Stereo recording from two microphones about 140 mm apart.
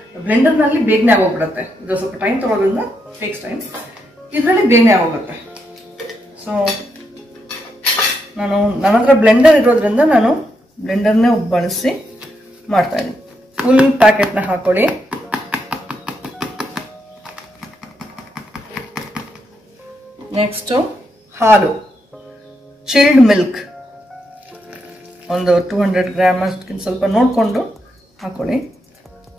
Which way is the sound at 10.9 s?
Centre (ahead or behind).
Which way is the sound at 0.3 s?
10° right (ahead or behind).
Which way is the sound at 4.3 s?
20° right (ahead or behind).